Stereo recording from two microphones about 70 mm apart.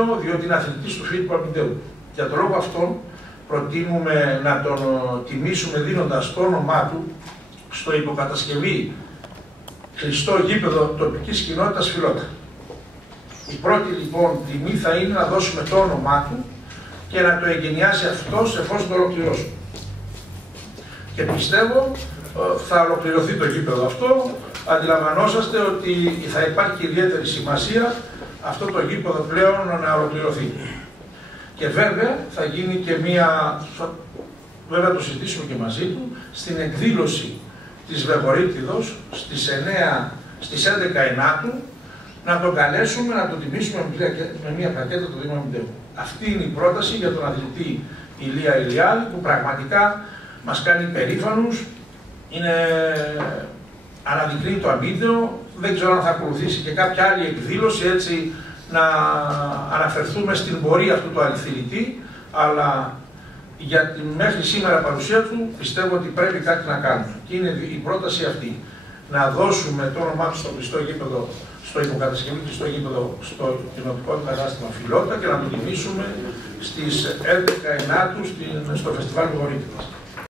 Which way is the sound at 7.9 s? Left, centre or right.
Centre.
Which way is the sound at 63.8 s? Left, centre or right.
Centre.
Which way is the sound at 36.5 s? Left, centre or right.
Centre.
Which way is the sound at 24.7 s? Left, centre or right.
Centre.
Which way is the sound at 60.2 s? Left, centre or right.
Centre.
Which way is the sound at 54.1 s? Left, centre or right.
Centre.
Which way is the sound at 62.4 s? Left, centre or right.
Centre.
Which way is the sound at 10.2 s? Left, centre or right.
Centre.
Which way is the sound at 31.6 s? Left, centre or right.
Centre.